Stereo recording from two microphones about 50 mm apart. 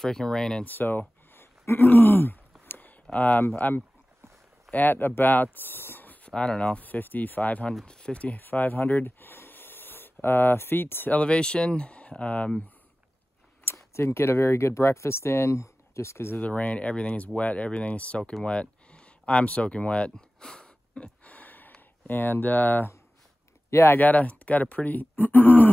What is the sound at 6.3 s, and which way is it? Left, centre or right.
Speech, centre.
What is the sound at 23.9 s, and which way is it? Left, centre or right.
Speech, left.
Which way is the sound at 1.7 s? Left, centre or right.
Left.